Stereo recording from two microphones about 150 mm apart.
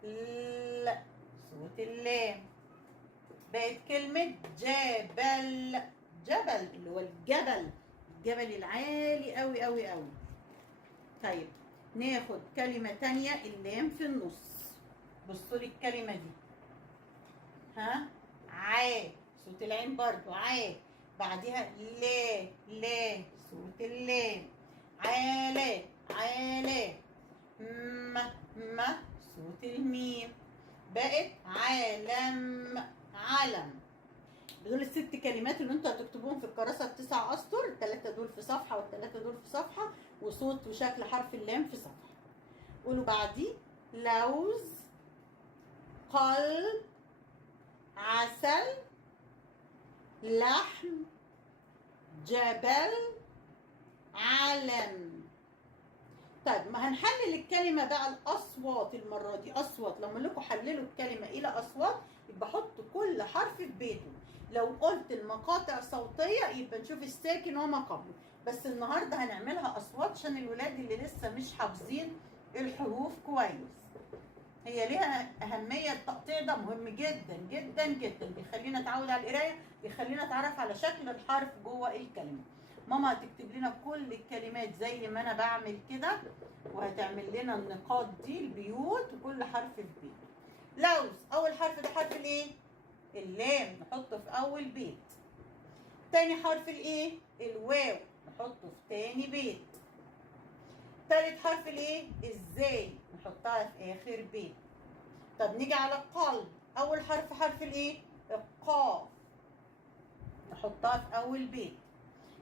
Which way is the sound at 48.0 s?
30° left (ahead or behind).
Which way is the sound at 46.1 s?
30° left (ahead or behind).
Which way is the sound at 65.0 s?
25° left (ahead or behind).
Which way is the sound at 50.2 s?
35° left (ahead or behind).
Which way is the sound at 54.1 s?
40° left (ahead or behind).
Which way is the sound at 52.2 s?
40° left (ahead or behind).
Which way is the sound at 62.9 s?
20° left (ahead or behind).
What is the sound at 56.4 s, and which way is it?
A woman's voice, 35° left (ahead or behind).